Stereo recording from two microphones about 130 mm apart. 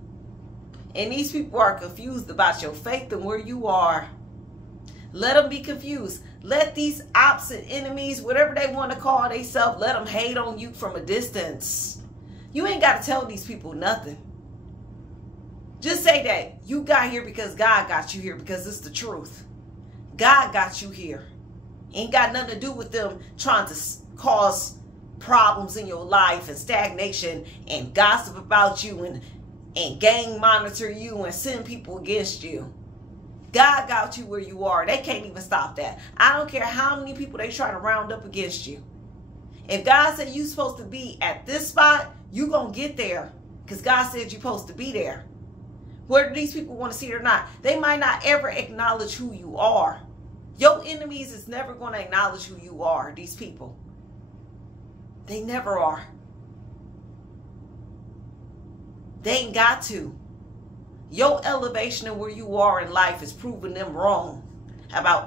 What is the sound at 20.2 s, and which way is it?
A woman's voice, 10° right (ahead or behind).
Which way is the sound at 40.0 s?
10° right (ahead or behind).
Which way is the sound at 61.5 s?
10° right (ahead or behind).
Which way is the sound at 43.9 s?
10° right (ahead or behind).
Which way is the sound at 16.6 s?
10° right (ahead or behind).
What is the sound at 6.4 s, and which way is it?
A woman's voice, 10° right (ahead or behind).